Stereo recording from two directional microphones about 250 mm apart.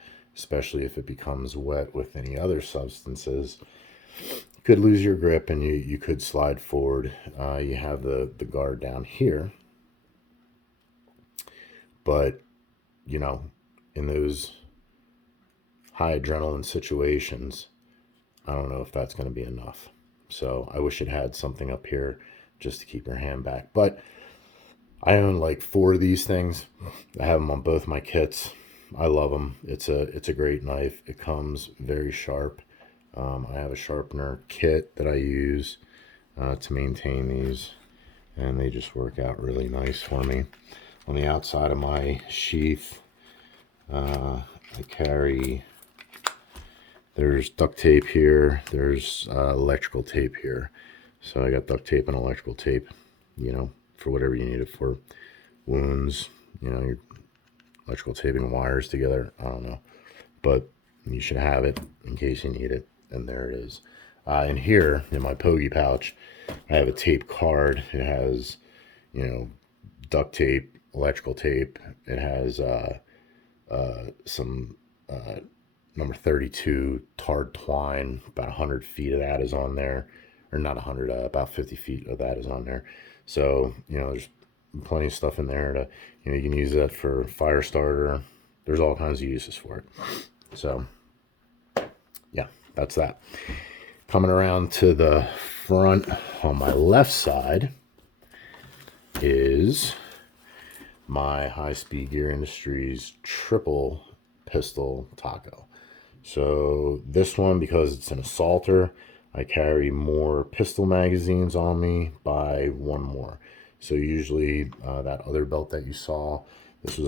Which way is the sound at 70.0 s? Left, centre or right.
Left.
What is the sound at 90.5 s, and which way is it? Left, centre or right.
Speech, left.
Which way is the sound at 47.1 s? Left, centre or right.
Left.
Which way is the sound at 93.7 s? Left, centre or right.
Left.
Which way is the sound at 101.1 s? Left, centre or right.
Left.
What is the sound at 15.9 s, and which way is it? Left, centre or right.
Speech, left.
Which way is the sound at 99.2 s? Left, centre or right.
Left.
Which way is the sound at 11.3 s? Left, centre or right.
Left.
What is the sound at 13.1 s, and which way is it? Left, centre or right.
Speech, left.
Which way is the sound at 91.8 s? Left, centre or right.
Centre.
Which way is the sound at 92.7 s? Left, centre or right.
Left.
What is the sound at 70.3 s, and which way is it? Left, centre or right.
Speech, left.